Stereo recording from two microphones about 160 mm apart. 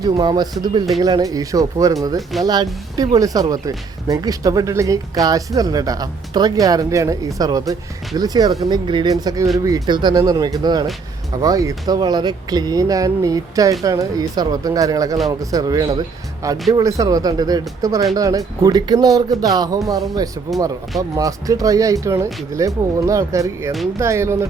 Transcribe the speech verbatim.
ജുമാ മസ്ജിദ് ബിൽഡിങ്ങിലാണ് ഈ ഷോപ്പ് വരുന്നത്. നല്ല അടിപൊളി സർവത്ത്. നിങ്ങൾക്ക് ഇഷ്ടപ്പെട്ടില്ലെങ്കിൽ കാശ് തരണം കേട്ടോ, അത്ര ഗ്യാരണ്ടിയാണ് ഈ സർവത്ത്. ഇതിൽ ചേർക്കുന്ന ഇൻഗ്രീഡിയൻസ് ഒക്കെ ഇവർ വീട്ടിൽ തന്നെ നിർമ്മിക്കുന്നതാണ്. അപ്പോൾ ഇത് വളരെ ക്ലീൻ ആൻഡ് നീറ്റായിട്ടാണ് ഈ സർവത്തും കാര്യങ്ങളൊക്കെ നമുക്ക് സെർവ് ചെയ്യണത്. അടിപൊളി സർവത്താണ്, ഇത് എടുത്ത് പറയേണ്ടതാണ്. കുടിക്കുന്നവർക്ക് ദാഹവും മാറും, വിശപ്പും മാറും. അപ്പോൾ മസ്റ്റ് ട്രൈ ആയിട്ടാണ് ഇതിലേ പോകുന്ന ആൾക്കാർ എന്തായാലും ഒന്ന്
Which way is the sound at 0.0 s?
25° right (ahead or behind).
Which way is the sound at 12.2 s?
25° right (ahead or behind).